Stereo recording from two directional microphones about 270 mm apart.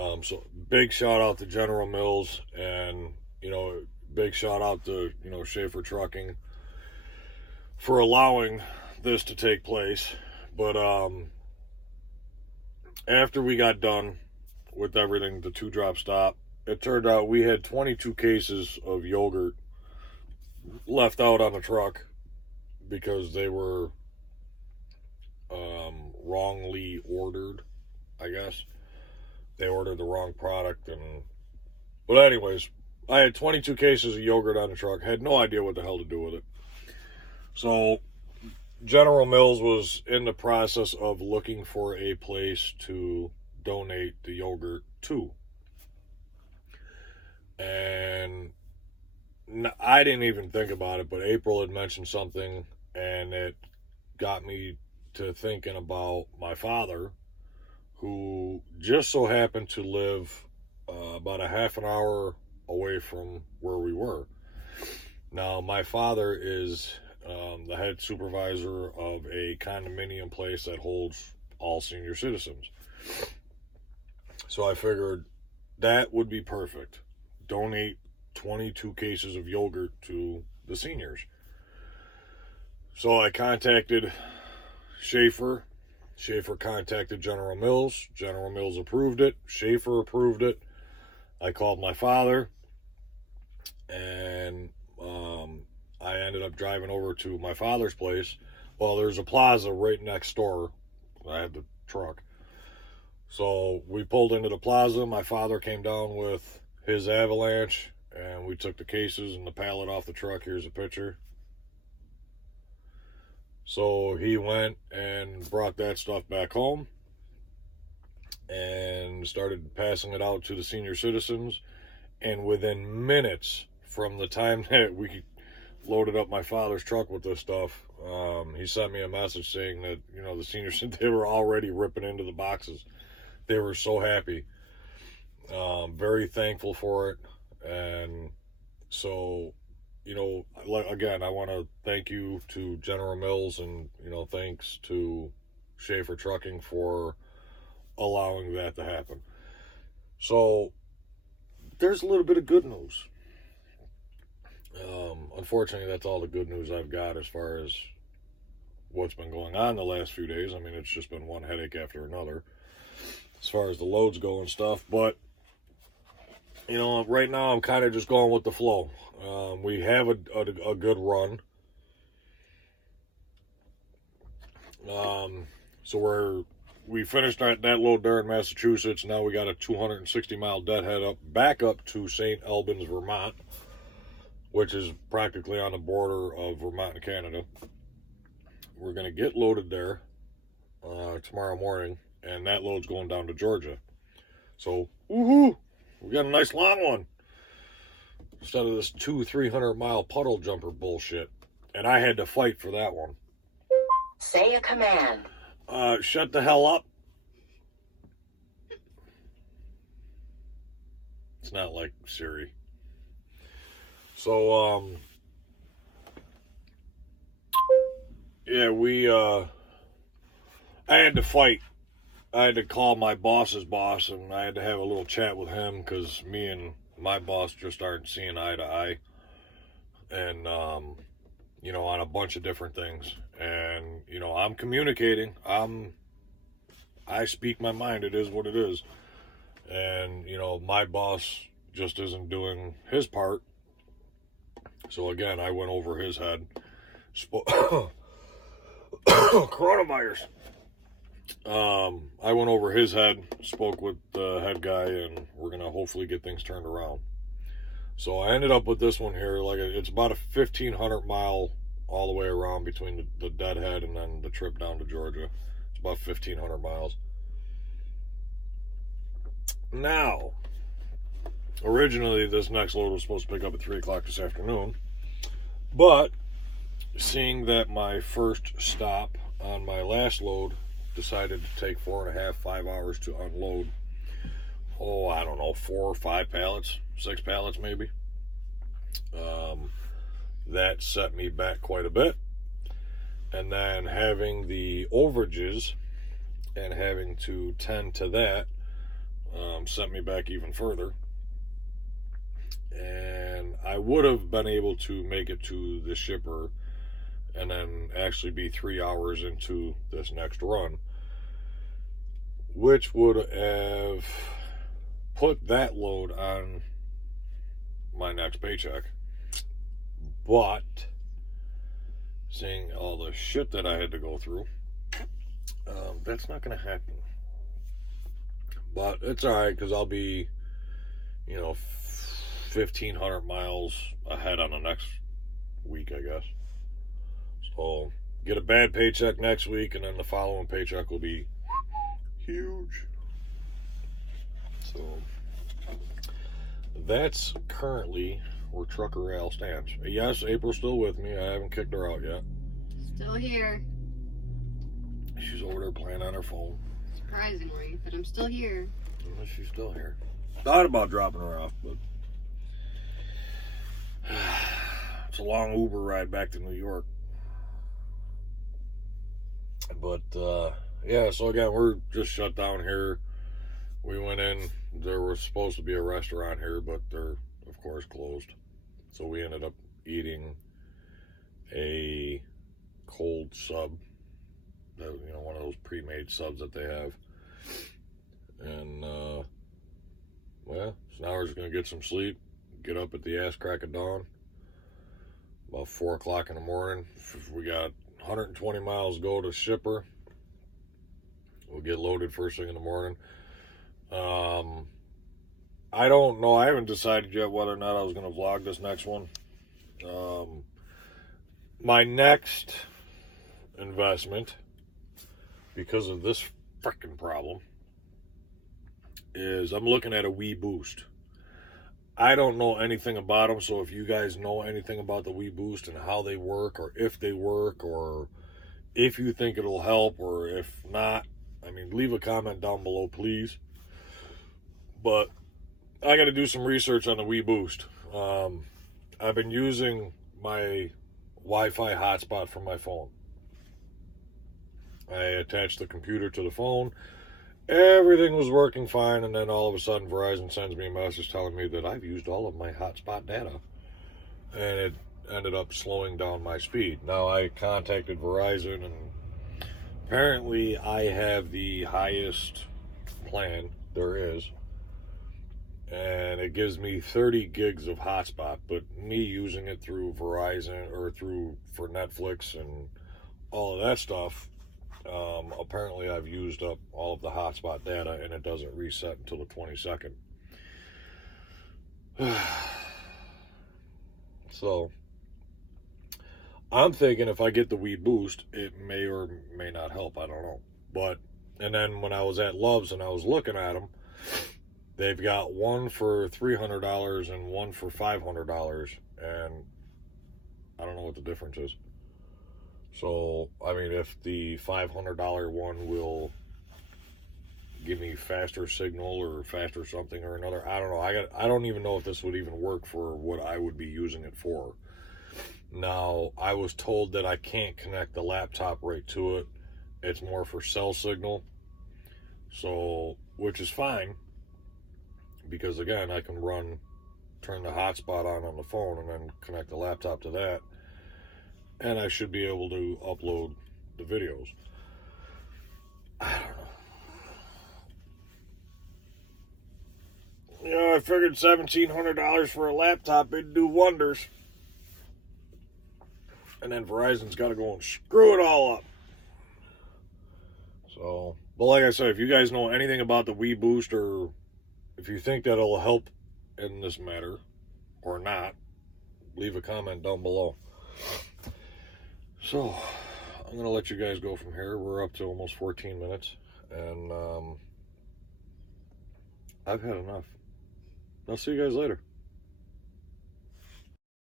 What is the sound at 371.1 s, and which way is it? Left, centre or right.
Speech, centre.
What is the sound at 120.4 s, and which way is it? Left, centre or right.
Speech, centre.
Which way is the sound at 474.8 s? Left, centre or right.
Centre.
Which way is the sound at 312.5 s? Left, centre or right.
Centre.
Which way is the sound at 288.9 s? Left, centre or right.
Centre.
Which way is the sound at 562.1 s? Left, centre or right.
Centre.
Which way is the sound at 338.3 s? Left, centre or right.
Centre.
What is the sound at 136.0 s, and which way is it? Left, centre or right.
Speech, centre.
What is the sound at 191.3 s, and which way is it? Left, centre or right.
Speech, centre.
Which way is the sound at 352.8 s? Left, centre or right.
Left.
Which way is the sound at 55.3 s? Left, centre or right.
Centre.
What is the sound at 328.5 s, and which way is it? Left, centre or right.
Speech, centre.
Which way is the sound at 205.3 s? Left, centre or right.
Centre.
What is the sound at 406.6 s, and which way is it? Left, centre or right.
Speech, centre.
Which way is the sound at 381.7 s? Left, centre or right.
Centre.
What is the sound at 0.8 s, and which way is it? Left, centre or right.
Speech, centre.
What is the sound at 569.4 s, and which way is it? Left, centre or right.
Speech, centre.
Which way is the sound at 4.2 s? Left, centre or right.
Centre.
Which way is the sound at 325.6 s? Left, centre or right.
Centre.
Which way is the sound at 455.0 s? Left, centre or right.
Centre.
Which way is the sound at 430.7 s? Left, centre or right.
Centre.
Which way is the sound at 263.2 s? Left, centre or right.
Centre.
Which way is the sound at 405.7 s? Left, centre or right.
Centre.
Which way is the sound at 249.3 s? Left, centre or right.
Centre.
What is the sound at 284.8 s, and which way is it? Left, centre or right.
Speech, centre.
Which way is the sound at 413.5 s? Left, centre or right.
Centre.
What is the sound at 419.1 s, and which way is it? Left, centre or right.
Speech, centre.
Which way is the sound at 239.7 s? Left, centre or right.
Centre.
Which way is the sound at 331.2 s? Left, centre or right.
Centre.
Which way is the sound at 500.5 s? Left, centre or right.
Centre.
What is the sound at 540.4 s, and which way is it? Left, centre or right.
Speech, centre.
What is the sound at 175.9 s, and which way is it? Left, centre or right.
Speech, centre.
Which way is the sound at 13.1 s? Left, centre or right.
Centre.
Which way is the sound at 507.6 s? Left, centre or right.
Centre.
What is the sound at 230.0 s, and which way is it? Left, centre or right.
Speech, centre.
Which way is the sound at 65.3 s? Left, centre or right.
Centre.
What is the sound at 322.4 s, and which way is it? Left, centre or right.
Speech, centre.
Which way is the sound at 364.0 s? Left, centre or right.
Centre.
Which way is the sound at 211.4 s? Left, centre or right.
Centre.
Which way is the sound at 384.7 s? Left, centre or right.
Centre.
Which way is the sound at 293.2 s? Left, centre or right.
Centre.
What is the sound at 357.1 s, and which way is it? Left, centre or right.
A woman's voice, left.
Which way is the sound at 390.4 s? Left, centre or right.
Centre.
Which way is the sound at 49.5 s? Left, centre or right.
Centre.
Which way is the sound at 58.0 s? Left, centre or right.
Centre.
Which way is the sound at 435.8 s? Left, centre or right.
Centre.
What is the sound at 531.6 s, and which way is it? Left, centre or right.
Speech, centre.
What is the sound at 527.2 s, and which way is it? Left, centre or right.
Speech, centre.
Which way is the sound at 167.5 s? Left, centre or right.
Centre.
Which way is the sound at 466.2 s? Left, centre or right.
Centre.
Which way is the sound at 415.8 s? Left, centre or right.
Centre.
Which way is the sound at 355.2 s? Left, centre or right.
Centre.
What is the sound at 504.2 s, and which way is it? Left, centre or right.
Speech, centre.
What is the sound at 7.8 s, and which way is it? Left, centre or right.
Speech, centre.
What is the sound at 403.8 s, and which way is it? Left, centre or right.
Speech, centre.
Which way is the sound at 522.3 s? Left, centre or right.
Centre.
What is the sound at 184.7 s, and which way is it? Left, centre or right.
Speech, centre.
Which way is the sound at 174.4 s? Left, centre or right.
Centre.